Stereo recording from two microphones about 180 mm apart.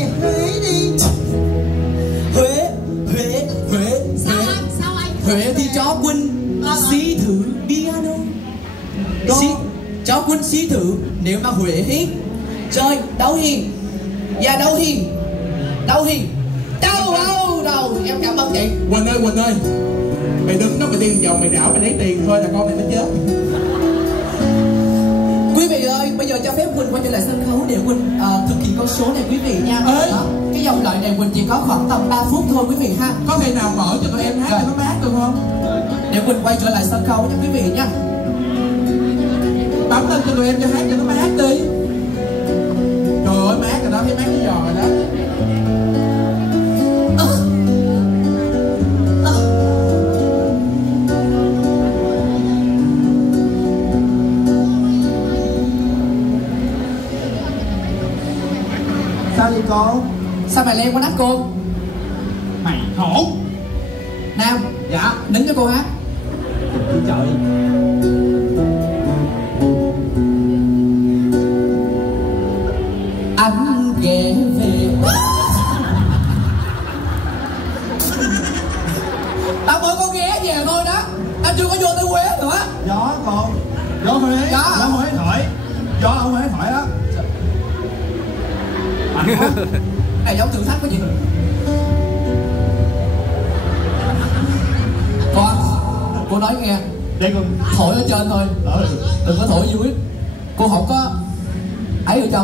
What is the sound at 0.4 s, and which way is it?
Music, 65° right (ahead or behind).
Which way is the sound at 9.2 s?
65° right (ahead or behind).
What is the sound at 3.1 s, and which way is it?
Music, 65° right (ahead or behind).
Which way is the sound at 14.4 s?
60° right (ahead or behind).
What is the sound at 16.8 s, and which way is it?
Music, 55° right (ahead or behind).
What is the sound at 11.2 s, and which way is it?
A woman's voice, 65° right (ahead or behind).